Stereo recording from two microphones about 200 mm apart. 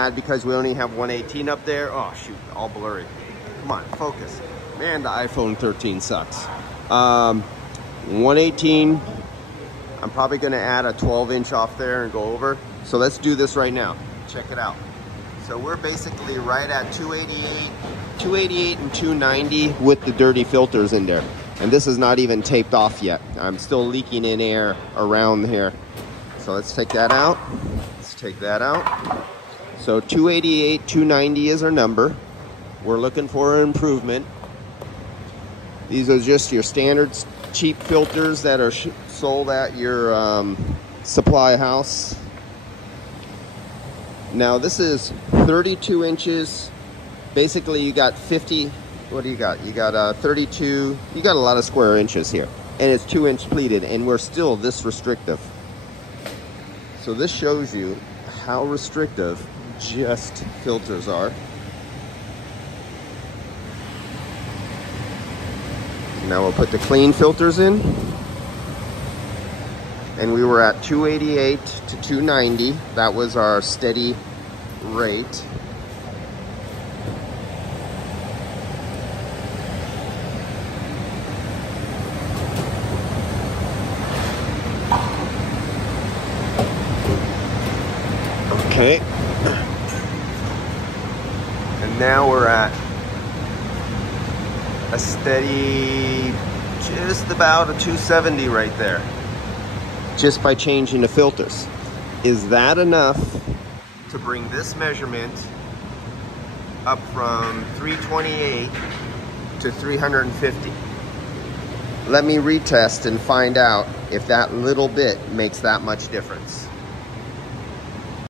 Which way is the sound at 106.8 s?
10° left (ahead or behind).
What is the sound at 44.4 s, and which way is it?
Speech, 30° left (ahead or behind).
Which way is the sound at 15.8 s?
20° left (ahead or behind).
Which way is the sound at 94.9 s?
15° left (ahead or behind).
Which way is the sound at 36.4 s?
45° left (ahead or behind).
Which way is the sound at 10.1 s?
20° left (ahead or behind).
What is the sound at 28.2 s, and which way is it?
Speech, 15° left (ahead or behind).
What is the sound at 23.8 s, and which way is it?
Speech, 30° left (ahead or behind).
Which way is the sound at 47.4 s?
30° left (ahead or behind).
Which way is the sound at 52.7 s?
30° left (ahead or behind).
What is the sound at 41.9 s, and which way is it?
Speech, 35° left (ahead or behind).